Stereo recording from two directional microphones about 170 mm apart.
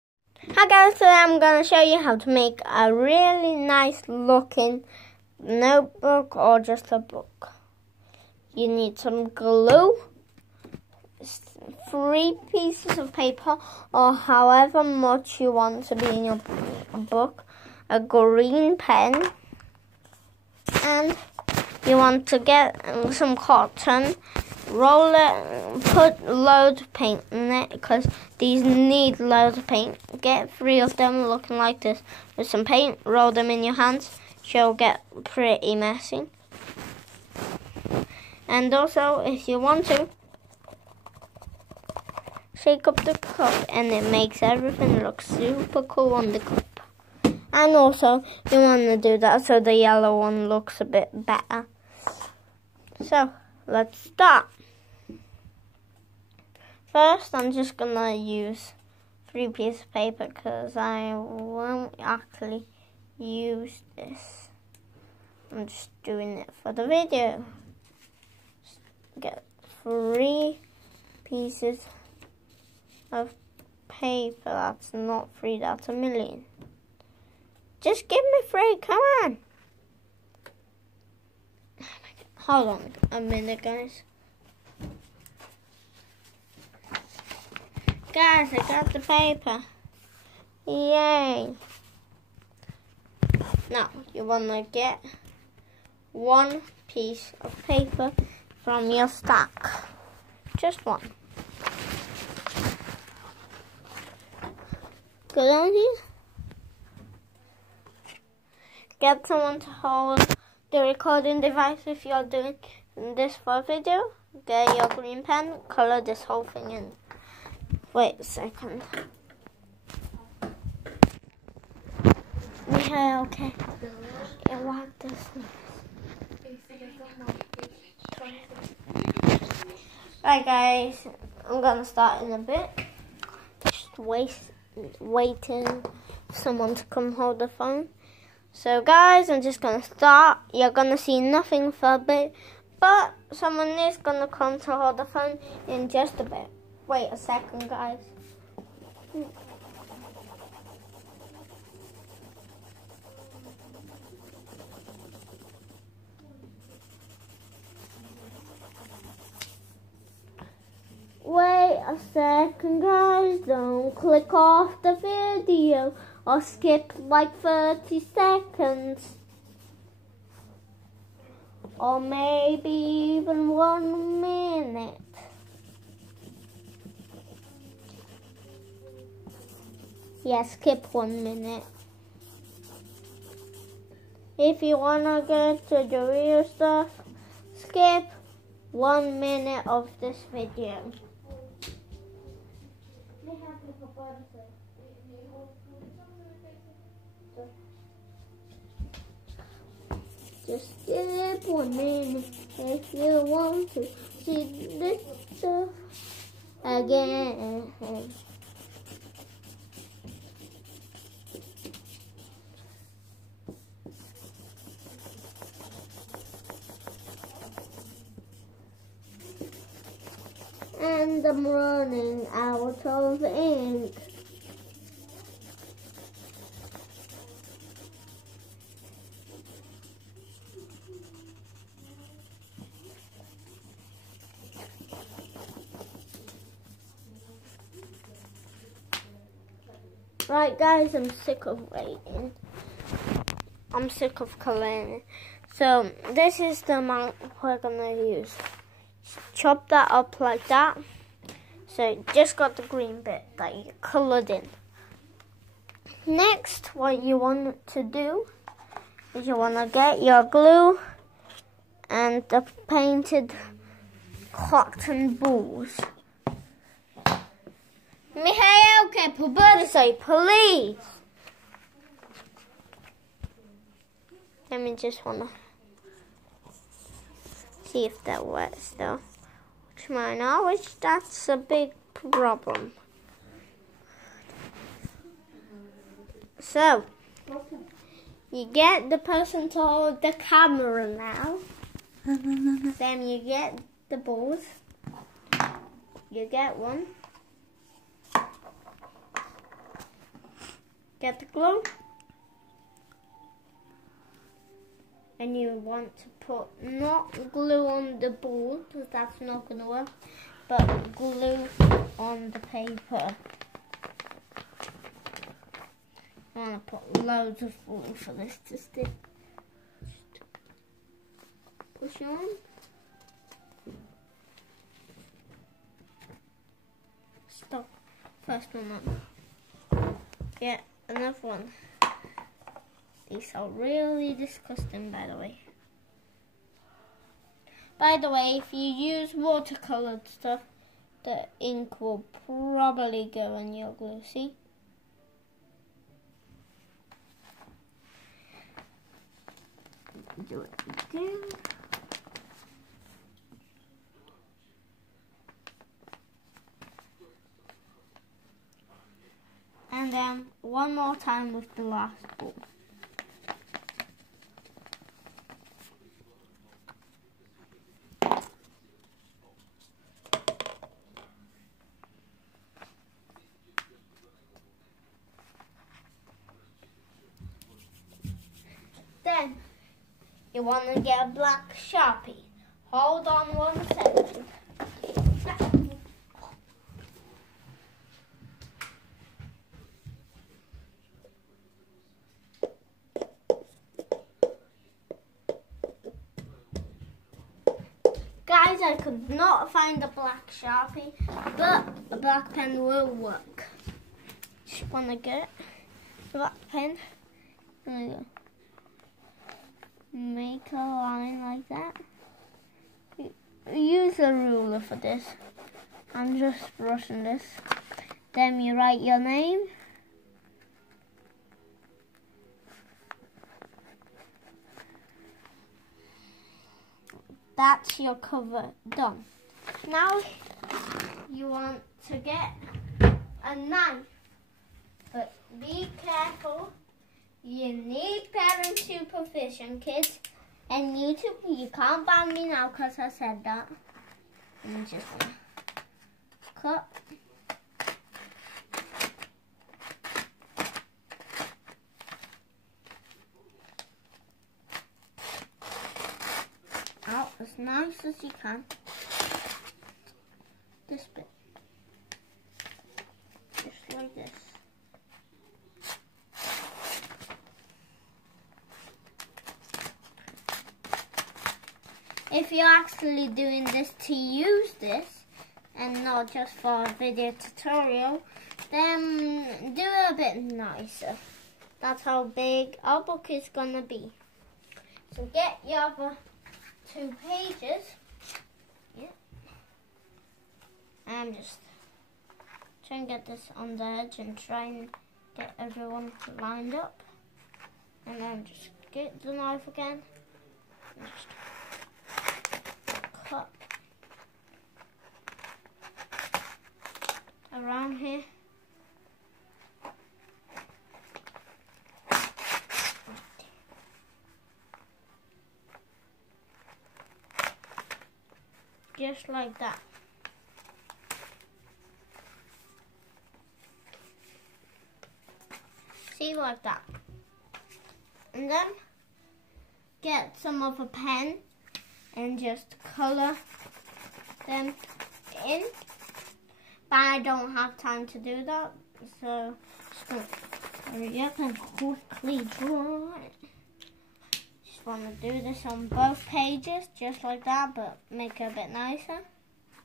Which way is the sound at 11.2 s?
5° left (ahead or behind).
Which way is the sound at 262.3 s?
15° left (ahead or behind).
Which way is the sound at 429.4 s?
20° left (ahead or behind).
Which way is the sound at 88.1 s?
55° right (ahead or behind).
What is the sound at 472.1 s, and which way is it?
A woman's voice, 65° left (ahead or behind).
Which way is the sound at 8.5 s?
20° right (ahead or behind).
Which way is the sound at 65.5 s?
15° right (ahead or behind).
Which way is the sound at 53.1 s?
5° right (ahead or behind).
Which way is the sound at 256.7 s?
10° left (ahead or behind).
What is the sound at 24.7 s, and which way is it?
A woman's voice, centre (ahead or behind).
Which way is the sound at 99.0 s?
20° right (ahead or behind).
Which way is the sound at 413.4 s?
55° left (ahead or behind).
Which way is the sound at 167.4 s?
5° left (ahead or behind).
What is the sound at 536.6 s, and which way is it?
A child's voice, 50° left (ahead or behind).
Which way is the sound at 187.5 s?
5° left (ahead or behind).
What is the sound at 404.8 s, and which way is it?
Speech, 60° left (ahead or behind).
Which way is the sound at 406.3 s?
40° left (ahead or behind).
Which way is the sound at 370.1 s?
30° right (ahead or behind).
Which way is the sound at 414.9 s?
20° left (ahead or behind).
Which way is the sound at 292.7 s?
45° left (ahead or behind).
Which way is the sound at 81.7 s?
5° right (ahead or behind).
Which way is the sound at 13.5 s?
10° left (ahead or behind).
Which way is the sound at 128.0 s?
5° right (ahead or behind).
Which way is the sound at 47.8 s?
30° left (ahead or behind).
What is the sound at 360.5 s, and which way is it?
A child's voice, 40° left (ahead or behind).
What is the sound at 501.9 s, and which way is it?
Crumpling, 5° left (ahead or behind).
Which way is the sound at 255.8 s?
20° left (ahead or behind).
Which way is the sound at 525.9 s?
50° left (ahead or behind).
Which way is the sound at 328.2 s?
55° left (ahead or behind).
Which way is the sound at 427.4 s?
25° left (ahead or behind).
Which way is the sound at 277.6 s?
Centre (ahead or behind).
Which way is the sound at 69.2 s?
10° left (ahead or behind).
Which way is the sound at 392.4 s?
40° right (ahead or behind).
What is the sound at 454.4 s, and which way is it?
Rub, 25° left (ahead or behind).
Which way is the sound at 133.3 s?
5° right (ahead or behind).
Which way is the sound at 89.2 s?
35° right (ahead or behind).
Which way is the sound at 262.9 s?
Centre (ahead or behind).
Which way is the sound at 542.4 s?
15° left (ahead or behind).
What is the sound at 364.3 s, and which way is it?
Patter, 30° left (ahead or behind).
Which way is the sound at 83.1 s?
55° right (ahead or behind).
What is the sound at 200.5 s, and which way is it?
Speech, 30° left (ahead or behind).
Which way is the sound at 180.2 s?
5° left (ahead or behind).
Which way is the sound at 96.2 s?
30° right (ahead or behind).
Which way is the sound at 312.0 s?
45° left (ahead or behind).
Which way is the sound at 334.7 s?
50° left (ahead or behind).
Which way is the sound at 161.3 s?
30° left (ahead or behind).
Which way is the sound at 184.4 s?
5° left (ahead or behind).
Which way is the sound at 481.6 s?
50° left (ahead or behind).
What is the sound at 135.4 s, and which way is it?
A child's voice, 20° left (ahead or behind).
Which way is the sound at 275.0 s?
20° left (ahead or behind).